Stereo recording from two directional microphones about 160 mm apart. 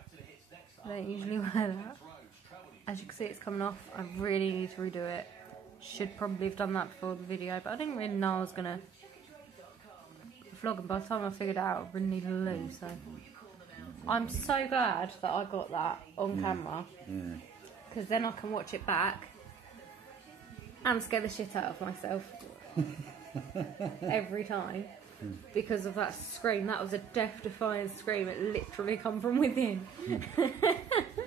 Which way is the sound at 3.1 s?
35° left (ahead or behind).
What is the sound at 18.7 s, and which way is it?
Speech, 45° left (ahead or behind).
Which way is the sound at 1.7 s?
20° left (ahead or behind).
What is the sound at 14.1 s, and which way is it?
Speech, 10° left (ahead or behind).